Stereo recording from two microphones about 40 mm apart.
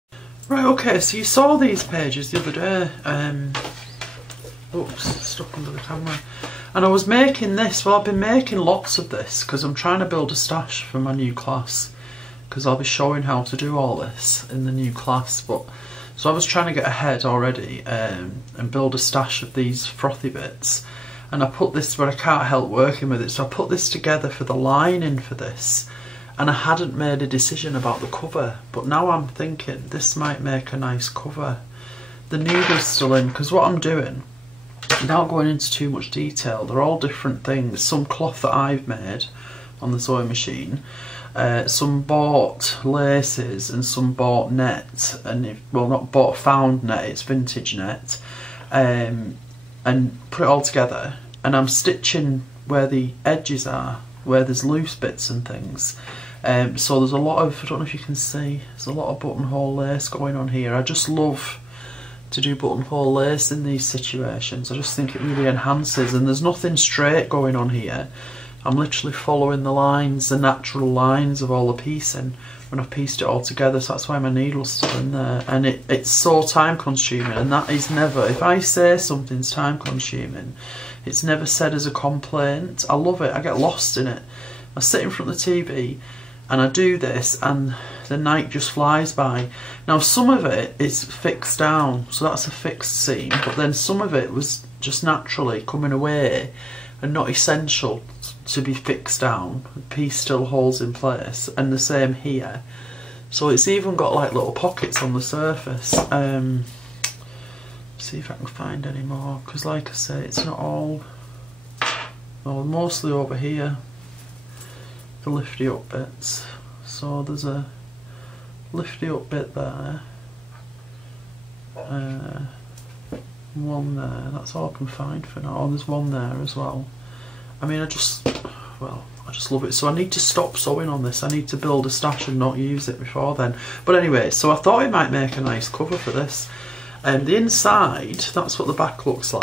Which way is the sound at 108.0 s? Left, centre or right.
Left.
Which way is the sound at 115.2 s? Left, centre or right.
Left.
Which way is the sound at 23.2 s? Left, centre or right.
Left.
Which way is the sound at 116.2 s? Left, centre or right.
Left.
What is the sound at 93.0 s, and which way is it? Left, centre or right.
Speech, centre.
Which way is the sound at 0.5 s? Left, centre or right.
Left.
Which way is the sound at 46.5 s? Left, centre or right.
Left.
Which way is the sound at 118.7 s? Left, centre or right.
Left.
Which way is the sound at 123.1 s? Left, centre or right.
Left.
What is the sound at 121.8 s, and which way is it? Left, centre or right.
Speech, left.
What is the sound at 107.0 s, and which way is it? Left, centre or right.
Finger snapping, left.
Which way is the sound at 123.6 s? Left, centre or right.
Left.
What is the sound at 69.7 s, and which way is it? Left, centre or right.
Speech, left.